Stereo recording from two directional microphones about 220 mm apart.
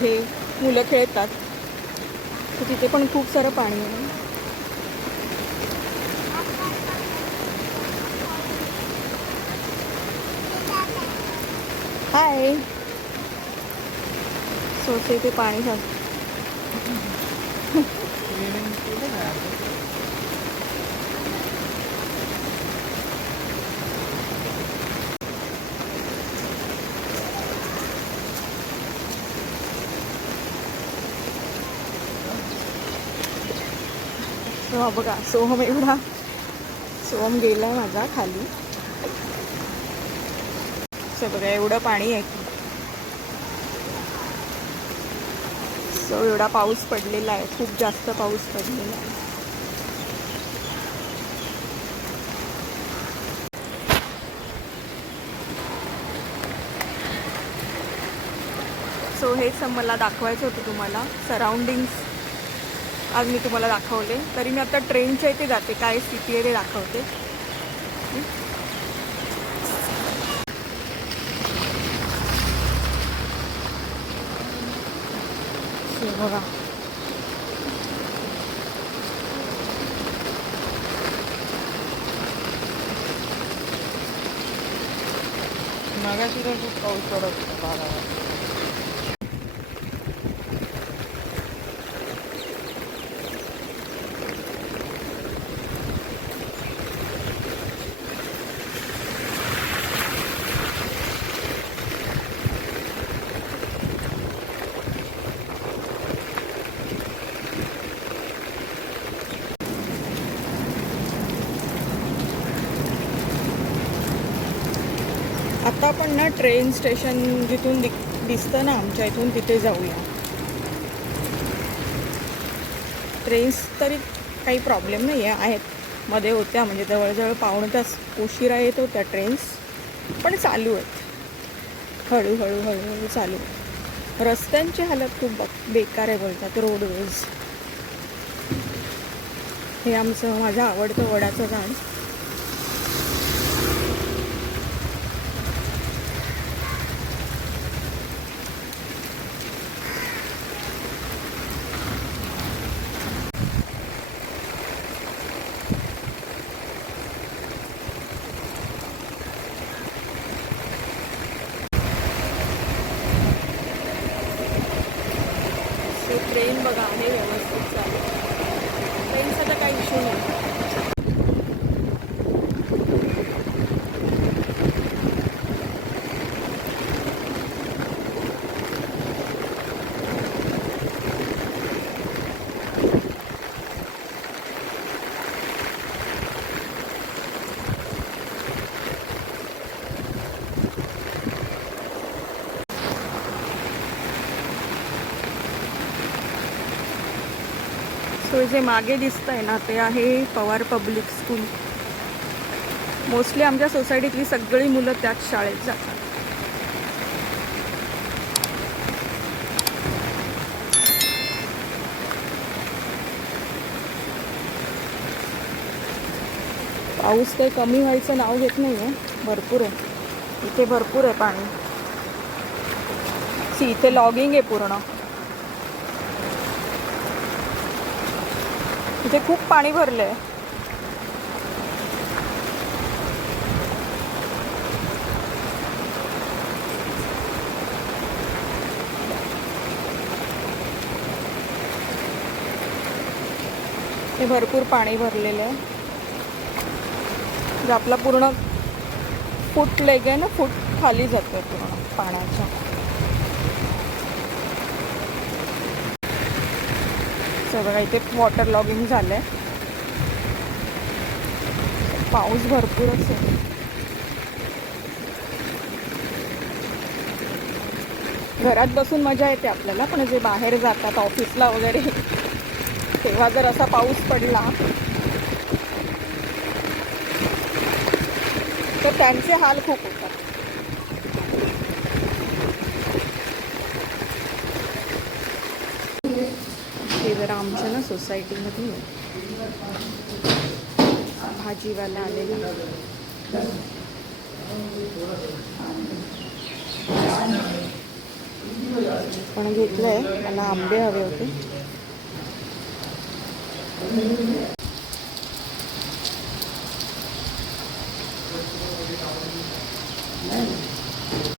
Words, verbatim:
हे मुलं खेळतात, तर तिथे पण खूप सारं पाणी आहे. हाय. सो इथे पाणी साचतं. तेव्हा बघा सोहम एवढा सोहम गेलाय माझा खाली. असं बघा एवढं पाणी आहे. सो एवढा पाऊस पडलेला आहे, खूप जास्त पाऊस पडलेला आहे. सो हेच मला दाखवायचं होतं तुम्हाला सराउंडिंग्स. आज मी तुम्हाला दाखवले. तरी मी आता ट्रेनच्या इथे जाते, काय स्थिती आहे ते दाखवते. बघा मागाशी खूप पाऊस पडत होता. आता आपण ना ट्रेन स्टेशन जिथून दि दिसतं ना आमच्या इथून तिथे जाऊया. ट्रेन्स तरी काही प्रॉब्लेम नाही आहे, आहेत मध्ये होत्या, म्हणजे जवळजवळ पावणे तास उशिरा येत होत्या ट्रेन्स, पण चालू आहेत हळूहळू हळूहळू चालू. रस्त्यांची हालत खूप बेकार आहे बोलतात, रोडवेज. हे आमचं माझं आवडतं वडाचं झाड. ट्रेन बघा आहे व्यवस्थित चालू, ट्रेनचा तर काही इश्यू नाही. सो जे मागे दिसत आहे ना ते आहे पवार पब्लिक स्कूल. मोस्टली आमच्या सोसायटीतली सगळी मुलं त्याच शाळेत जातात. पाऊस काही कमी व्हायचं नाव घेत नाही आहे, भरपूर आहे इथे, भरपूर आहे पाणी. सी इथे लॉगिंग आहे पूर्ण, इथे खूप पाणी भरलं आहे. हे भरपूर पाणी भरलेलं आहे. जे आपला पूर्ण फूट लेग आहे ना, फूट खाली जातोय पूर्ण पाण्याच्या. बघा इथे वॉटर लॉगिंग झालं आहे. पाऊस भरपूरच आहे. घरात बसून मजा येते आपल्याला, पण जे बाहेर जातात ऑफिसला वगैरे तेव्हा जर असा पाऊस पडला तर त्यांचे हाल खूप होतात. हे जरा आमच्या ना सोसायटीमध्ये भाजीवाला आलेला. पण घेतलंय, मला आंबे हवे होते.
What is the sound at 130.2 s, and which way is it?
Speech, 35° left (ahead or behind).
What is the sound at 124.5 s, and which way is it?
Speech, 35° left (ahead or behind).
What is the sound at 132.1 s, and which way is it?
Speech, 40° left (ahead or behind).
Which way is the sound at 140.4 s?
40° left (ahead or behind).